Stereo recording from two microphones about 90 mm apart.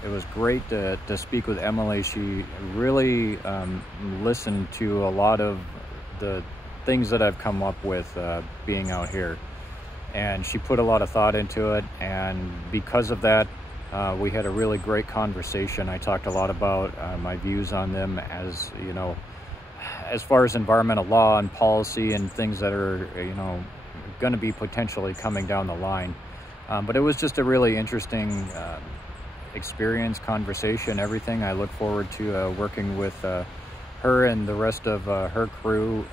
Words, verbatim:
It was great to, to speak with Emily. She really um, listened to a lot of the things that I've come up with uh, being out here. And she put a lot of thought into it. And because of that, uh, we had a really great conversation. I talked a lot about uh, my views on them as, you know, as far as environmental law and policy and things that are, you know, going to be potentially coming down the line. Um, but it was just a really interesting uh, experience, conversation, everything. I look forward to uh, working with uh, her and the rest of uh, her crew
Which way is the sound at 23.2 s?
30° left (ahead or behind).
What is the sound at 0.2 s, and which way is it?
Speech, 35° left (ahead or behind).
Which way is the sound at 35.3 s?
20° left (ahead or behind).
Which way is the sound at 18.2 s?
35° left (ahead or behind).